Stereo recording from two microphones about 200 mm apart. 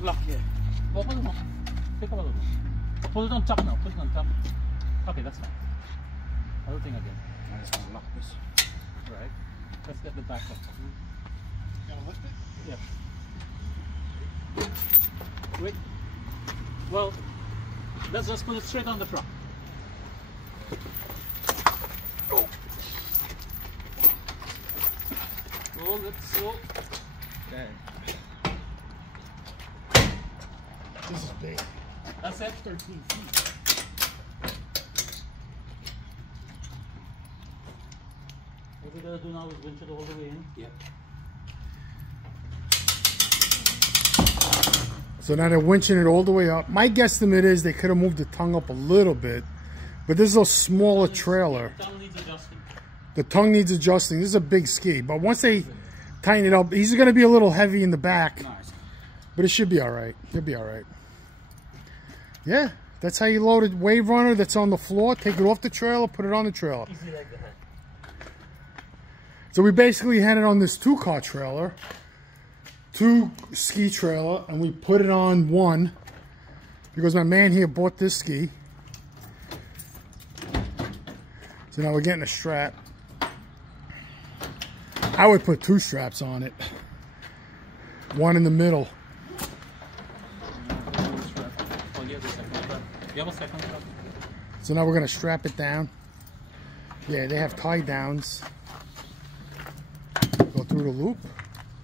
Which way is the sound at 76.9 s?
20° right (ahead or behind).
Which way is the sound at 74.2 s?
25° right (ahead or behind).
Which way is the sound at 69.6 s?
5° right (ahead or behind).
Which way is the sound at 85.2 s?
15° right (ahead or behind).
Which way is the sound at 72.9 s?
20° right (ahead or behind).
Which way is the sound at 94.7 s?
20° right (ahead or behind).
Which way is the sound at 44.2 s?
10° left (ahead or behind).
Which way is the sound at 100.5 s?
20° right (ahead or behind).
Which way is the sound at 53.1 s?
10° right (ahead or behind).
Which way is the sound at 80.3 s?
25° left (ahead or behind).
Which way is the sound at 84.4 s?
30° left (ahead or behind).